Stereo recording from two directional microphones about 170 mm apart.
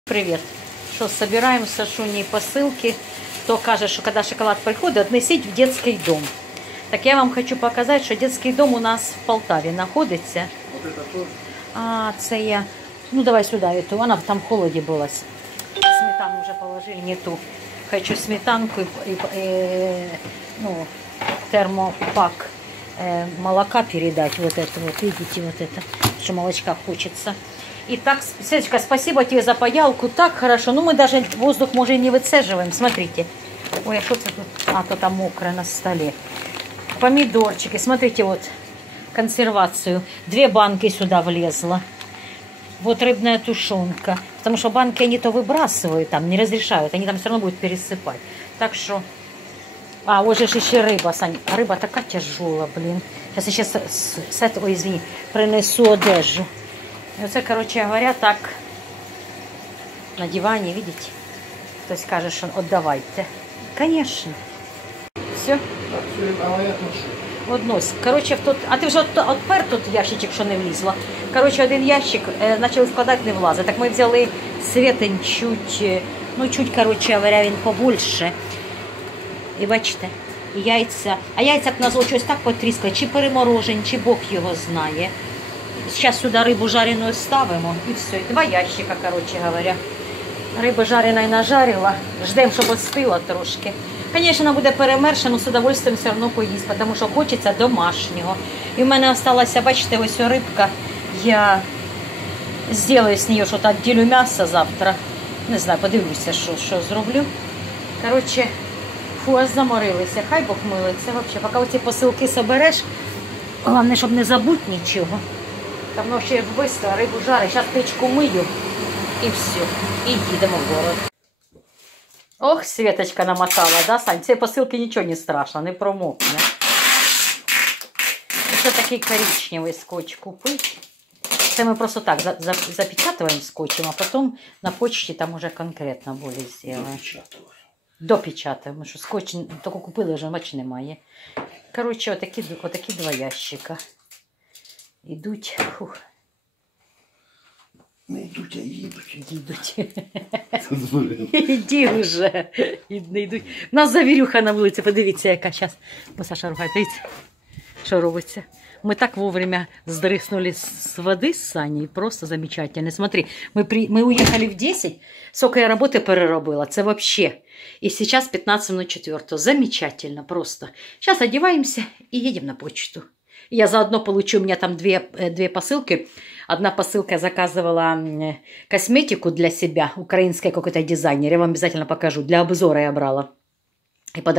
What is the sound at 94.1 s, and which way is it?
A woman's voice, centre (ahead or behind).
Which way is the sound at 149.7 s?
10° right (ahead or behind).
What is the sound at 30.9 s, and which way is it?
Speech, 20° right (ahead or behind).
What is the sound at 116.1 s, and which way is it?
Speech, 5° right (ahead or behind).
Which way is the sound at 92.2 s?
10° right (ahead or behind).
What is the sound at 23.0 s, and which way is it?
Speech, 5° right (ahead or behind).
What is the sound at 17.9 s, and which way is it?
A woman's voice, centre (ahead or behind).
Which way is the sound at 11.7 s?
5° right (ahead or behind).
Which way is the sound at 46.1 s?
5° right (ahead or behind).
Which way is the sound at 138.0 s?
Centre (ahead or behind).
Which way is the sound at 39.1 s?
10° right (ahead or behind).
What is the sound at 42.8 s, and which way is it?
A woman's voice, centre (ahead or behind).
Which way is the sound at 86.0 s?
Centre (ahead or behind).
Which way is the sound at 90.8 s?
5° right (ahead or behind).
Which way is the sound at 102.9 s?
Centre (ahead or behind).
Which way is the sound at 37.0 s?
15° right (ahead or behind).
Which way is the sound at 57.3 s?
10° right (ahead or behind).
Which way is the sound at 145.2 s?
Centre (ahead or behind).